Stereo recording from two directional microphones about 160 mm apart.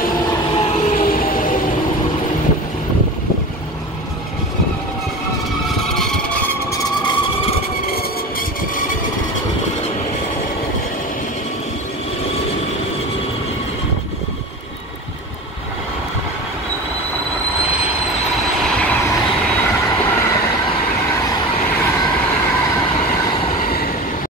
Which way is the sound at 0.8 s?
60° left (ahead or behind).